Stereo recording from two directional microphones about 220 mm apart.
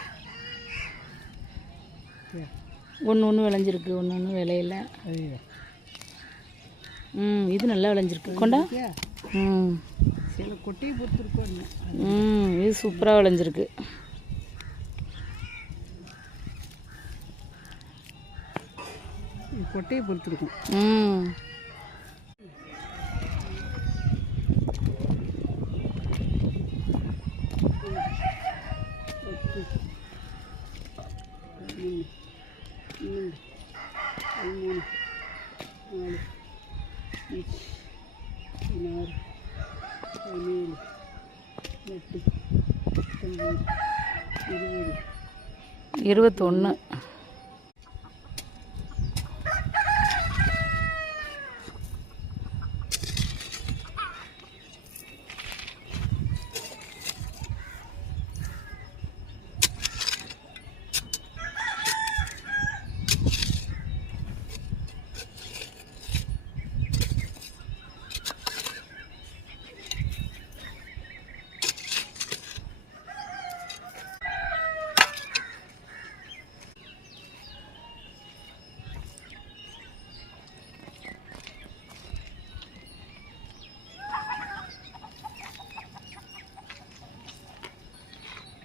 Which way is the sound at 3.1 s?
5° left (ahead or behind).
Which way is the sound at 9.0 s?
10° right (ahead or behind).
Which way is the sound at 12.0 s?
5° left (ahead or behind).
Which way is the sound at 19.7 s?
50° left (ahead or behind).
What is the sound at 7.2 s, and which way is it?
Speech, 5° left (ahead or behind).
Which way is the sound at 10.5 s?
45° left (ahead or behind).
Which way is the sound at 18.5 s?
Centre (ahead or behind).